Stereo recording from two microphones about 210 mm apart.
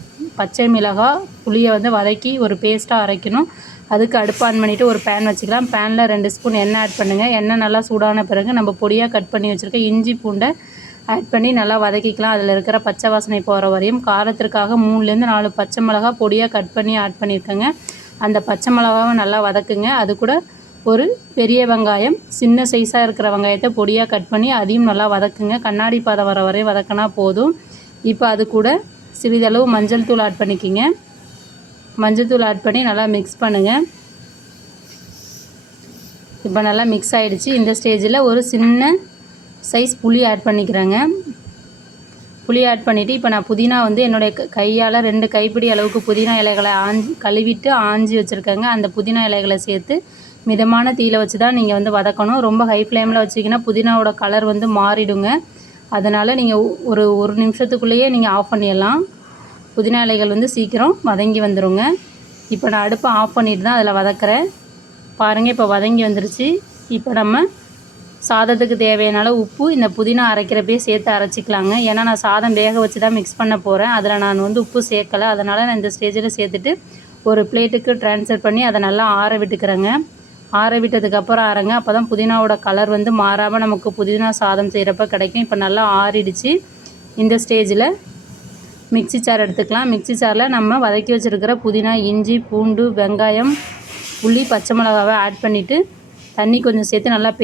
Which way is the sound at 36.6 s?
15° right (ahead or behind).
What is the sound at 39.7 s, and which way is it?
A woman's voice, 15° right (ahead or behind).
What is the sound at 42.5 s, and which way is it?
A woman's voice, 15° right (ahead or behind).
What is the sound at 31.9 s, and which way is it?
A woman's voice, 15° right (ahead or behind).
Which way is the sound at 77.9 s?
15° right (ahead or behind).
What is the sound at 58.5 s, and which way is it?
Speech, 15° right (ahead or behind).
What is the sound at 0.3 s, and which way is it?
A woman's voice, 15° right (ahead or behind).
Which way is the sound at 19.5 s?
15° right (ahead or behind).